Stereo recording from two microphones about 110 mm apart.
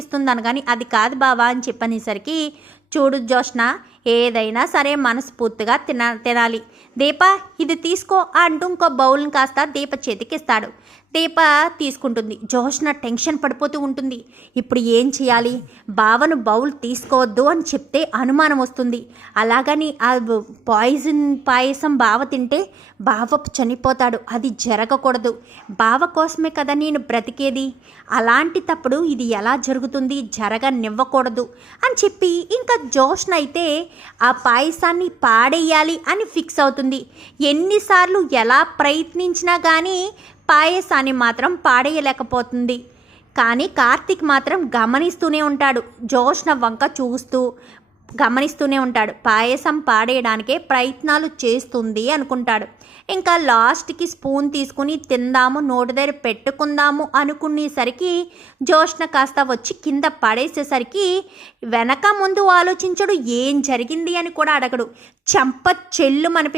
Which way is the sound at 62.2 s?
15° right (ahead or behind).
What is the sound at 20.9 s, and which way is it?
A woman's voice, 10° right (ahead or behind).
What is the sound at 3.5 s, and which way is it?
A woman's voice, 5° right (ahead or behind).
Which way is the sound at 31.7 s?
5° right (ahead or behind).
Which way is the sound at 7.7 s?
15° right (ahead or behind).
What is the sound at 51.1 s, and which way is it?
A woman's voice, 30° right (ahead or behind).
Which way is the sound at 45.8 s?
20° right (ahead or behind).